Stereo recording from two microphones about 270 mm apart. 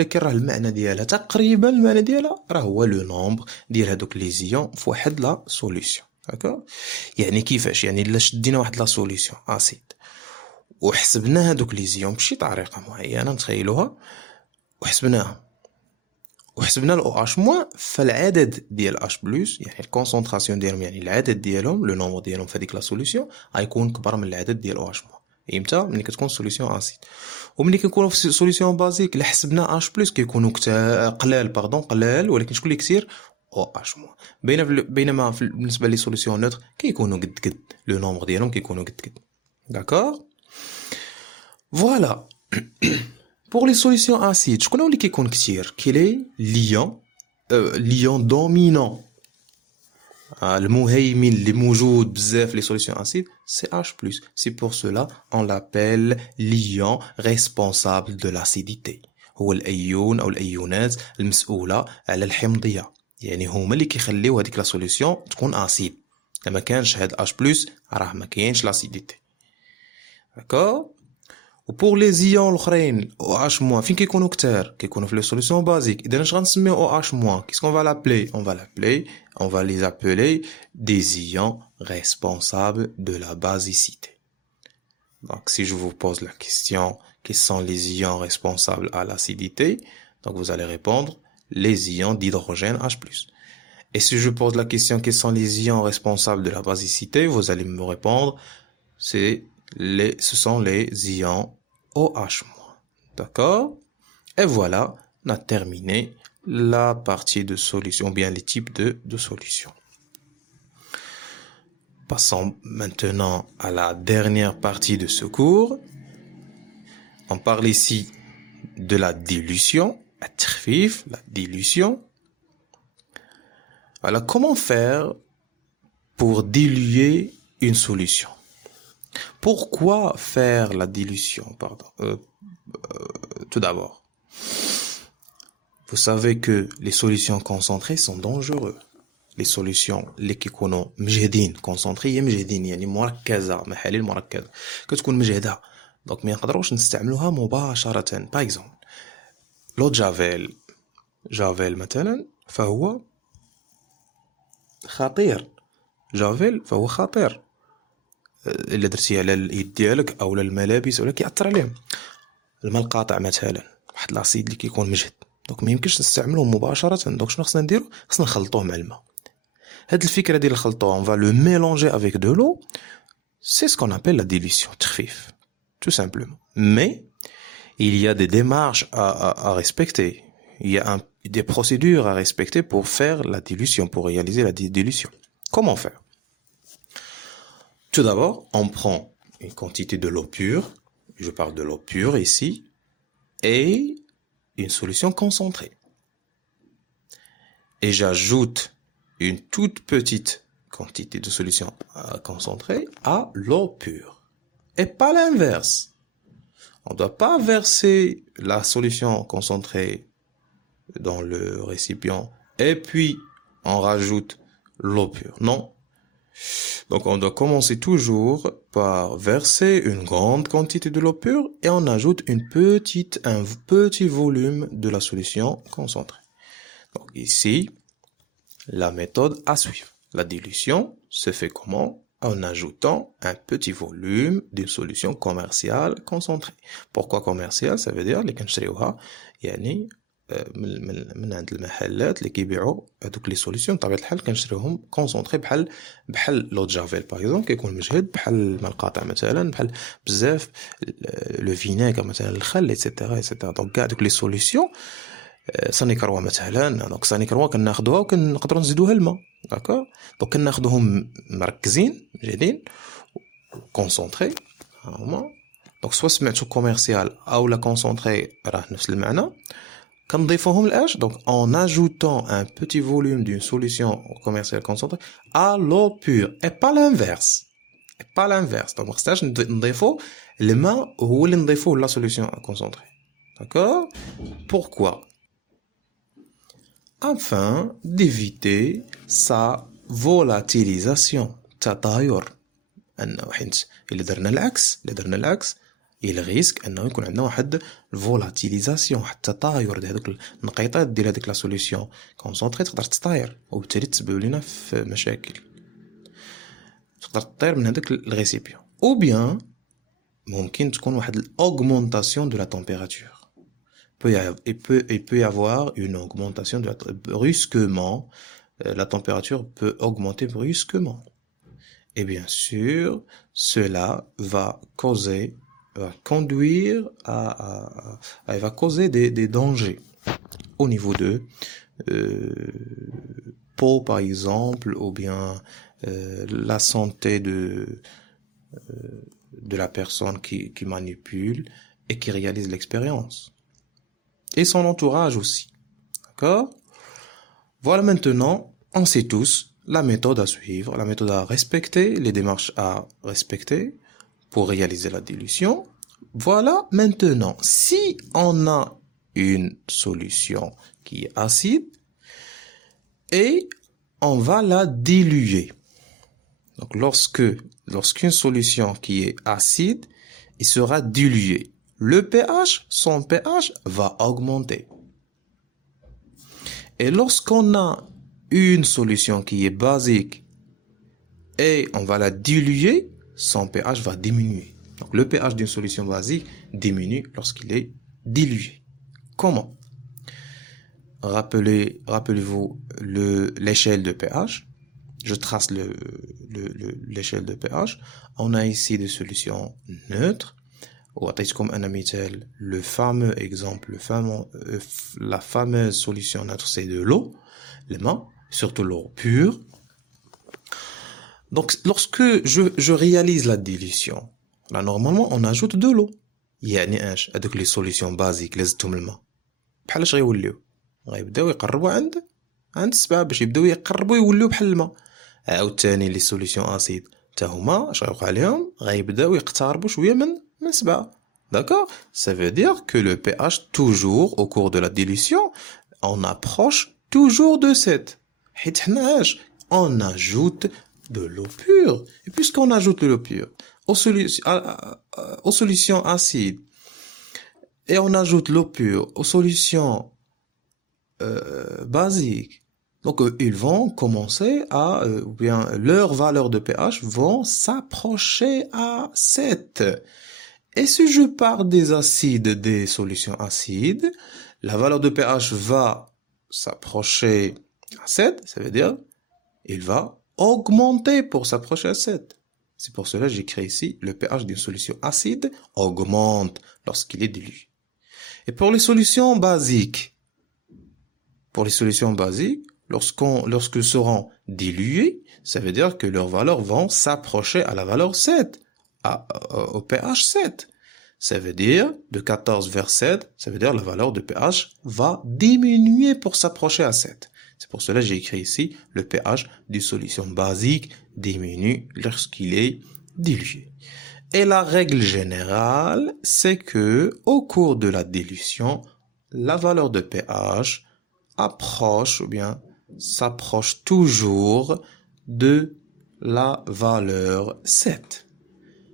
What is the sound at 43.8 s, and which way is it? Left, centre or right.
Speech, right.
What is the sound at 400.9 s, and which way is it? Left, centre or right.
Speech, right.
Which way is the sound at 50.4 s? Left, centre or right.
Right.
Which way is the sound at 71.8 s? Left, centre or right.
Right.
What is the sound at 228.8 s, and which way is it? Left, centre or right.
Speech, right.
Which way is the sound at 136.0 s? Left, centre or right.
Right.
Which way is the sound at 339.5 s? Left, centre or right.
Right.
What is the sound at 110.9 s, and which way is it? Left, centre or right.
Snort, right.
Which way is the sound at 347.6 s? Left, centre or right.
Right.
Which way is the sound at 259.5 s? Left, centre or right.
Right.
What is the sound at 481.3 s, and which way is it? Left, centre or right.
Speech, right.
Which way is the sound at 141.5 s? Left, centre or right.
Right.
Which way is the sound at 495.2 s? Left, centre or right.
Right.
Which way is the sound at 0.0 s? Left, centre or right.
Right.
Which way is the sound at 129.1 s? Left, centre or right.
Right.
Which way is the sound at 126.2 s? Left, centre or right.
Right.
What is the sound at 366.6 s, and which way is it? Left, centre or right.
Speech, right.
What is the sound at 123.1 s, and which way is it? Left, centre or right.
Chewing, right.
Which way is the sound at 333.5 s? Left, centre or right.
Right.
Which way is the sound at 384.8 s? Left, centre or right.
Right.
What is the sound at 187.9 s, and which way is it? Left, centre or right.
Speech, right.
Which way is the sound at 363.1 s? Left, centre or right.
Right.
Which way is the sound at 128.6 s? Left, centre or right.
Right.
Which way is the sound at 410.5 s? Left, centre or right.
Right.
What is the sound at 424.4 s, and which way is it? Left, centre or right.
Speech, right.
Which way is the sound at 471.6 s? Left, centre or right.
Right.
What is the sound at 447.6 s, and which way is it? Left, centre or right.
Speech, right.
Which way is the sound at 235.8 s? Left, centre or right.
Right.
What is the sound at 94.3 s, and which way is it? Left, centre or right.
Speech, right.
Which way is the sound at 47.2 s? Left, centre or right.
Right.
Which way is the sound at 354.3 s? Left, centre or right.
Right.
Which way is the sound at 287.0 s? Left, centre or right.
Right.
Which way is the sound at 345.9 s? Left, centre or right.
Right.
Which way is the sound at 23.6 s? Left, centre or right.
Right.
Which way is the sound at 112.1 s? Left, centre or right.
Right.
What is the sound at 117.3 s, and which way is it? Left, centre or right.
Speech, right.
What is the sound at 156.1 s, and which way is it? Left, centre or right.
Speech, right.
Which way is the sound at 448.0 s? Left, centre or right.
Right.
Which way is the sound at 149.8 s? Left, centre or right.
Right.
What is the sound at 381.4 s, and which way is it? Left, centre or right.
Speech, right.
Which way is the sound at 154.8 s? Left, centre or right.
Centre.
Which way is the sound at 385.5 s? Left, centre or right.
Right.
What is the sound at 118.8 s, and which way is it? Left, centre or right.
Speech, right.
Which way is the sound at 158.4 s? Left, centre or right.
Right.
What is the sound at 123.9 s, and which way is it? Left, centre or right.
Speech, right.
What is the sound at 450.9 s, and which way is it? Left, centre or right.
Speech, right.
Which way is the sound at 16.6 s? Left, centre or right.
Right.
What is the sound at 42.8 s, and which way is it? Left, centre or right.
Throat clearing, right.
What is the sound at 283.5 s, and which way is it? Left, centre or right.
Speech, right.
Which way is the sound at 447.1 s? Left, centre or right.
Right.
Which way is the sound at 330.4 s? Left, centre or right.
Right.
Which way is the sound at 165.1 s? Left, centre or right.
Right.